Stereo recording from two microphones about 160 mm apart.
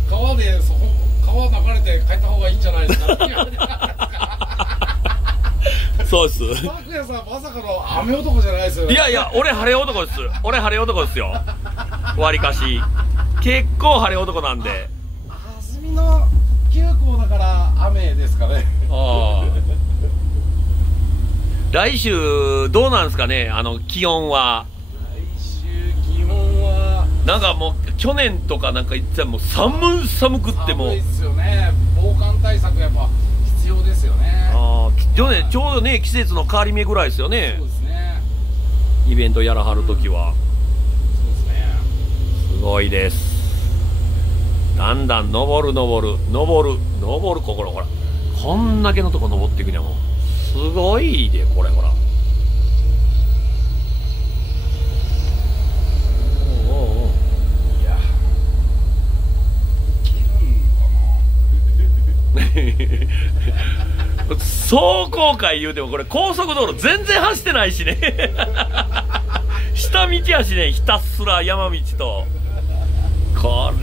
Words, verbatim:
川で川流れて帰った方がいいんじゃないですか。そうです。拓也さんまさかの雨男じゃないですよね。いやいや、俺晴れ男です。俺晴れ男ですよ。わりかし結構晴れ男なんで。安曇野急行だから雨ですかね。ああ。来週どうなんですかね、あの気温は。来週気温はなんかもう去年とかなんか言ってたらもう寒い寒くっても寒いっすよね。防寒対策やっぱ必要ですよね。ああ、去年ちょうどね季節の変わり目ぐらいですよね。そうですね。イベントやらはるときは、うん、そうですね。すごいです。だんだん登る登る登る登る、ここらほらこんだけのとこ登っていくにはもうすごいで、これほら。おおおお、いやいけるんかな。壮行会言うてもこれ高速道路全然走ってないしね。下道やしね、ひたすら山道とこれ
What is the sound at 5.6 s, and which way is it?
Chuckle, 45° left (ahead or behind).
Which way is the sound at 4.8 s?
45° left (ahead or behind).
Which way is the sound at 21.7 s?
10° left (ahead or behind).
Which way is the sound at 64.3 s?
5° left (ahead or behind).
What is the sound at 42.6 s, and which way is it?
Speech, 20° left (ahead or behind).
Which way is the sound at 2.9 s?
60° left (ahead or behind).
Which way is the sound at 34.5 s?
15° left (ahead or behind).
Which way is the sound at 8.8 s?
30° left (ahead or behind).